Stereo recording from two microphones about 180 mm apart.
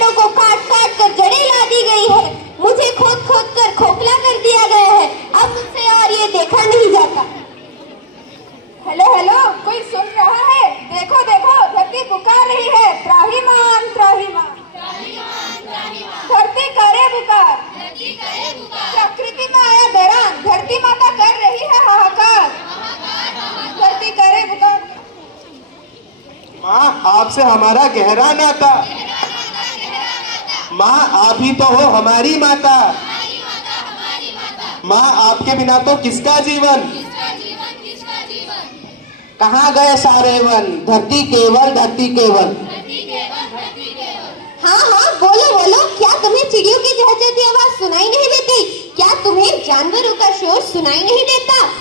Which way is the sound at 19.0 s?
45° left (ahead or behind).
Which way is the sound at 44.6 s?
45° left (ahead or behind).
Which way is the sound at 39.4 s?
45° left (ahead or behind).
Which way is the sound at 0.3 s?
45° left (ahead or behind).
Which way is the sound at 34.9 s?
40° left (ahead or behind).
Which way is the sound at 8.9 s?
45° left (ahead or behind).